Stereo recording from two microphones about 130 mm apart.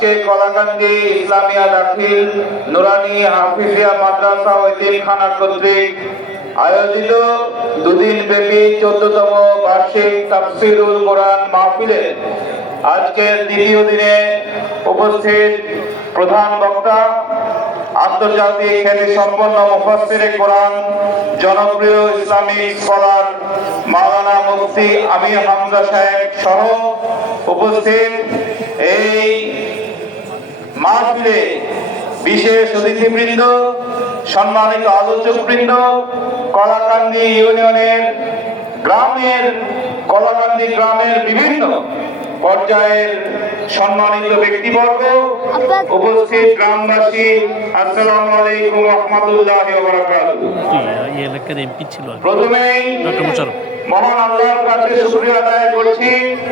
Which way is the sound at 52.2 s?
50° right (ahead or behind).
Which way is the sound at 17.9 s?
25° right (ahead or behind).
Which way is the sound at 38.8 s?
30° right (ahead or behind).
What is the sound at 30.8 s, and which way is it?
A man's voice, 25° right (ahead or behind).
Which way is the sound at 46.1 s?
90° right.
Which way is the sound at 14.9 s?
25° right (ahead or behind).